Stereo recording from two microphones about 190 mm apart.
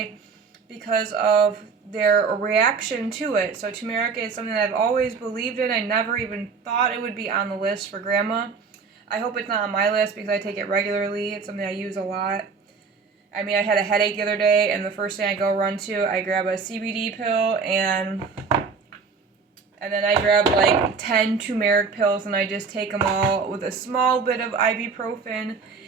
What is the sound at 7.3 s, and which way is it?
A woman's voice, 50° right (ahead or behind).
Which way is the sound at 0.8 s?
50° right (ahead or behind).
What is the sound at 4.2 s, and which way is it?
A woman's voice, 50° right (ahead or behind).